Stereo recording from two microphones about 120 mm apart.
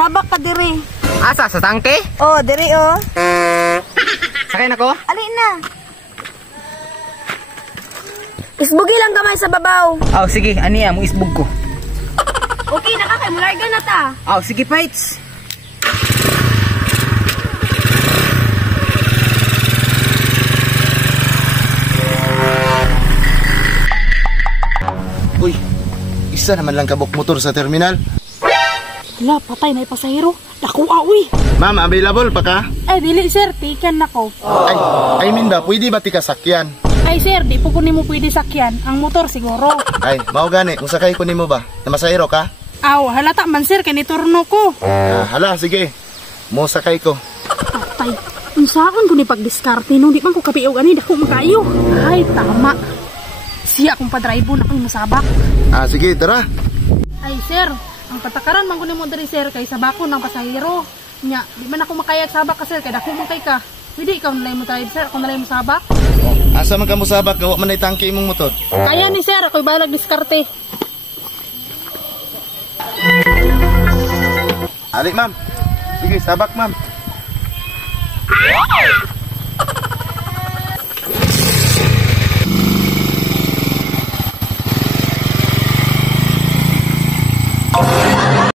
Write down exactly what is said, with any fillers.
Tabak ka diri. Asa sa tangke? Oh, diri oh. Sakay na ko? Ali na. Isbugi lang kamay sa babaw. Oh, sige, aniya mo isbug ko. Okay, nakakay mo larga na ta. Oh, sige, fights. Uy, isa naman lang kabok motor sa terminal. Wala, patay na ipasahero. Nakuha, uy. Ma'am, available pa ka? Ay, dili, sir. Tikan na ko. Ay, I mean ba, pwede ba tika sakyan? Ay, sir, di po ko ni mo pwede sakyan. Ang motor siguro. Ay, mau gani. Kung sakay ko ni mo ba? Na masahero ka? Aw, halata man, sir. Kaniturno ko. Ah, hala, sige. Mo sakay ko. Patay. Ang saan ko ni pagdiskarte nung di man ko kapiyaw gani. Dako makayo. Ay, tama. Siya akong padribo na akong masabak. Ah, sige, tara. Ay, sir. Ang patakaran man ko ni mo diri, sir, kay sabako ng pasahero. Nya, di man ako makayag sabak ka, sir, kay dako man kay ka. Pwede ikaw nalay mo drive, sir, ako nalay mo sabak. Oh, asa man ka mo sabak, gawa man ay tangke imong motor. Kaya ni, sir, ako'y balag diskarte. Ali, ma'am. Sige, sabak, ma'am.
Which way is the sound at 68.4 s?
5° left (ahead or behind).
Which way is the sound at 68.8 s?
55° left (ahead or behind).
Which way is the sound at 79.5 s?
Centre (ahead or behind).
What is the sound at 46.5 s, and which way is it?
Wild animals, 10° left (ahead or behind).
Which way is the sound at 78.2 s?
Centre (ahead or behind).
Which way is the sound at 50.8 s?
50° left (ahead or behind).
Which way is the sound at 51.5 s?
5° left (ahead or behind).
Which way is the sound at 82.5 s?
35° left (ahead or behind).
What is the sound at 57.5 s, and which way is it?
Speech, 40° left (ahead or behind).